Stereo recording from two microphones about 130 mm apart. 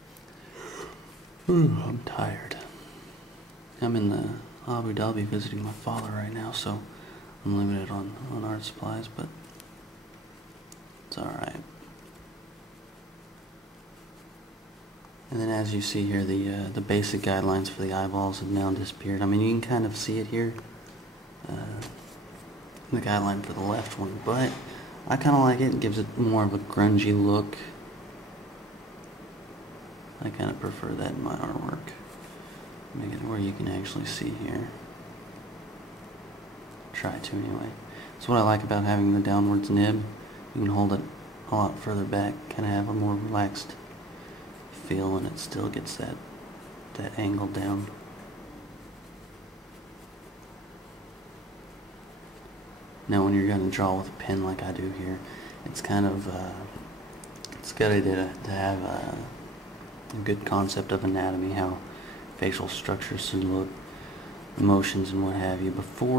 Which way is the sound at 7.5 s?
55° left (ahead or behind).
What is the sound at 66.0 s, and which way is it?
Speech, 50° left (ahead or behind).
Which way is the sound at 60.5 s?
25° left (ahead or behind).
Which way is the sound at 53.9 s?
Centre (ahead or behind).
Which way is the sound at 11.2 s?
25° left (ahead or behind).